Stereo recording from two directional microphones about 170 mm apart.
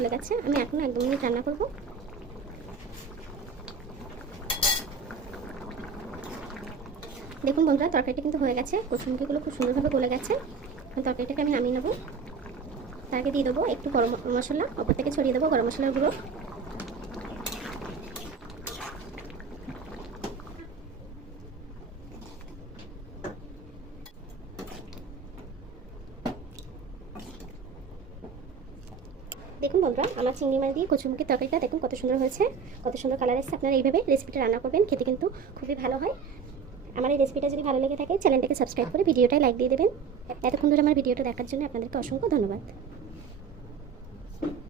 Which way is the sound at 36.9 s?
45° right (ahead or behind).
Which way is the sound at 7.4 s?
55° right (ahead or behind).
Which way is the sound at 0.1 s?
55° right (ahead or behind).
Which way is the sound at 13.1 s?
50° right (ahead or behind).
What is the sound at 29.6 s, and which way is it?
A woman's voice, 50° right (ahead or behind).